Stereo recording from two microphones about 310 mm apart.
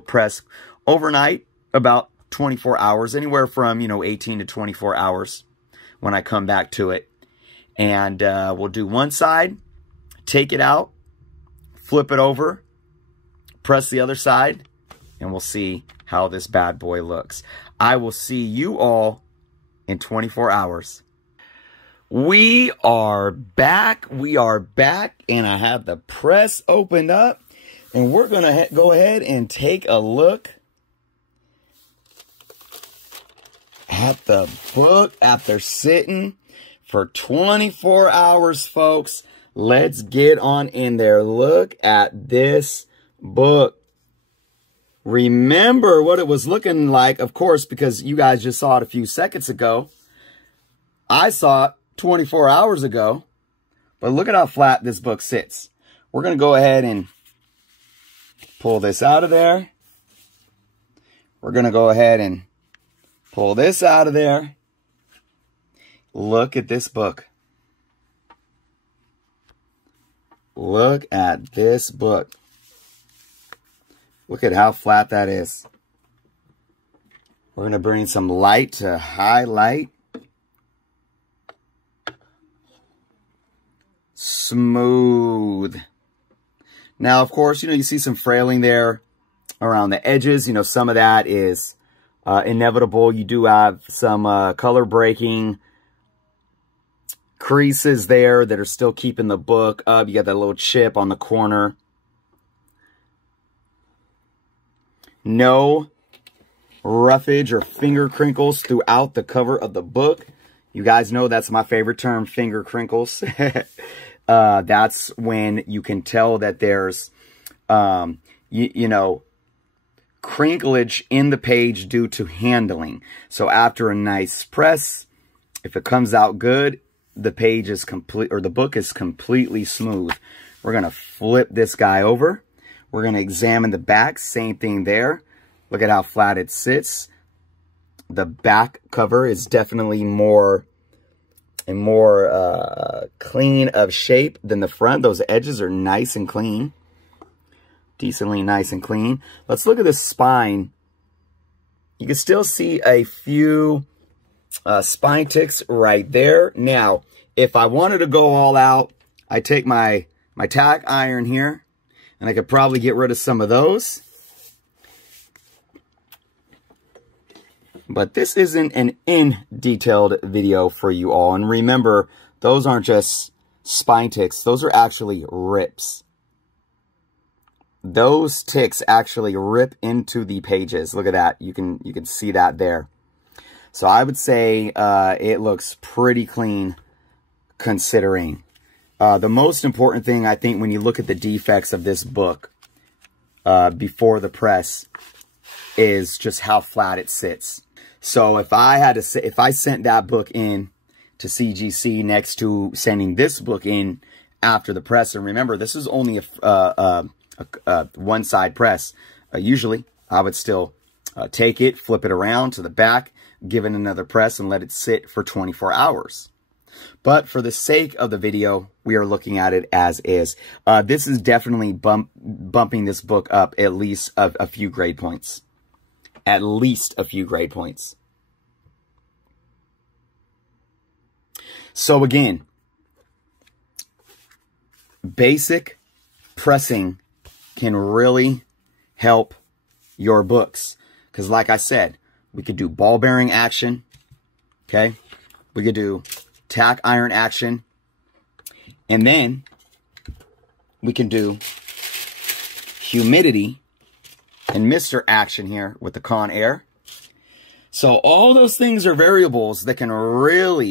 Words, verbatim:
press overnight, about twenty-four hours, anywhere from, you know, eighteen to twenty-four hours when I come back to it. And uh, we'll do one side, take it out, flip it over, press the other side, and we'll see how this bad boy looks. I will see you all in twenty-four hours. We are back. We are back, and I have the press opened up, and we're going to go ahead and take a look at the book after sitting for twenty-four hours, folks. Let's get on in there. Look at this book. Remember what it was looking like, of course, because you guys just saw it a few seconds ago. I saw it twenty-four hours ago, but look at how flat this book sits. We're going to go ahead and pull this out of there. We're going to go ahead and pull this out of there. Look at this book. Look at this book. Look at how flat that is. We're going to bring some light to highlight. Smooth. Now, of course, you know, you see some frailing there around the edges. You know, some of that is uh, inevitable. You do have some uh, color breaking creases there that are still keeping the book up. You got that little chip on the corner. No roughage or finger crinkles throughout the cover of the book. You guys know that's my favorite term, finger crinkles. uh, that's when you can tell that there's, um, you, you know, crinklage in the page due to handling. So after a nice press, if it comes out good, the page is complete, or the book is completely smooth. We're going to flip this guy over. We're going to examine the back. Same thing there. Look at how flat it sits. The back cover is definitely more and more uh, clean of shape than the front. Those edges are nice and clean. Decently nice and clean. Let's look at the spine. You can still see a few uh, spine ticks right there. Now, if I wanted to go all out, I take my, my tack iron here, and I could probably get rid of some of those. But this isn't an in-detailed video for you all. And remember, those aren't just spine ticks. Those are actually rips. Those ticks actually rip into the pages. Look at that. You can, you can see that there. So I would say uh, it looks pretty clean considering. Uh, the most important thing, I think, when you look at the defects of this book uh, before the press is just how flat it sits. So if I had to say, if I sent that book in to C G C next to sending this book in after the press, and remember, this is only a, uh, uh, a, a one side press. Uh, usually, I would still uh, take it, flip it around to the back, give it another press, and let it sit for twenty-four hours. But for the sake of the video, we are looking at it as is. Uh, this is definitely bump, bumping this book up at least a, a few grade points. At least a few grade points. So again, basic pressing can really help your books. Because like I said, we could do ball bearing action. Okay. We could do tack iron action. And then we can do humidity and Mister action here with the Conair. So all those things are variables that can really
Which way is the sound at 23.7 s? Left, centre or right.
Centre.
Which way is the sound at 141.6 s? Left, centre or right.
Centre.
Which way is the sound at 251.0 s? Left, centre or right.
Left.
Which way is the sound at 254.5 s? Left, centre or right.
Centre.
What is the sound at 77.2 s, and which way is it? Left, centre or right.
Speech, left.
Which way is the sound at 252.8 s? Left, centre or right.
Left.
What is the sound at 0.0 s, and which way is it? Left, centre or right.
Speech, centre.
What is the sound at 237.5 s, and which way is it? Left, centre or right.
Speech, centre.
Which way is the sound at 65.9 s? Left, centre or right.
Centre.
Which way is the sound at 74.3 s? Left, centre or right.
Centre.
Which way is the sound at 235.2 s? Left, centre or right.
Centre.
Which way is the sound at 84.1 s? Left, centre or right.
Centre.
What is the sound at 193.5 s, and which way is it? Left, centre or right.
Speech, centre.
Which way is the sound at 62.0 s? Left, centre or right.
Right.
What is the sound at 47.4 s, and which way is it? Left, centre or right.
Speech, centre.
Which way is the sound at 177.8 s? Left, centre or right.
Centre.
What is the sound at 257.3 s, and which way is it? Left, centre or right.
Speech, left.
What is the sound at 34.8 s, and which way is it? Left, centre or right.
Speech, left.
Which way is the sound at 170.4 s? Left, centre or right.
Centre.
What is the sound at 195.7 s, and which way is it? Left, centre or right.
Speech, centre.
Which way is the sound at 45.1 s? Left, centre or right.
Centre.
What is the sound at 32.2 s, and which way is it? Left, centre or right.
Crumpling, centre.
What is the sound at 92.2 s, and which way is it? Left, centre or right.
Speech, centre.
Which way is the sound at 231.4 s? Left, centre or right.
Centre.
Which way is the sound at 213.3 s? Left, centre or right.
Centre.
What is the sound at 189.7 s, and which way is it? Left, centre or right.
Speech, centre.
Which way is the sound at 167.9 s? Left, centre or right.
Centre.